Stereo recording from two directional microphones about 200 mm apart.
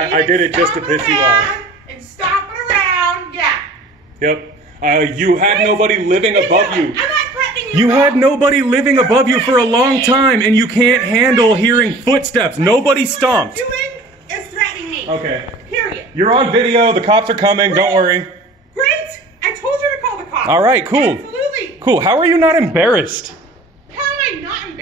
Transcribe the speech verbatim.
I did it just to piss you off. And stomping around, yeah. Yep. Uh, you had Please. nobody living above you. I'm not threatening you. You had nobody living You're above you for a long time, and you can't handle hearing footsteps. Nobody stomped. What you're doing is threatening me. Okay. Period. You're on video. The cops are coming. Great. Don't worry. Great. I told you to call the cops. All right. Cool. Absolutely. Cool. How are you not embarrassed?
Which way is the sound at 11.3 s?
20° right (ahead or behind).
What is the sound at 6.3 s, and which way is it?
Speech, 55° right (ahead or behind).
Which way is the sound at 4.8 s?
40° right (ahead or behind).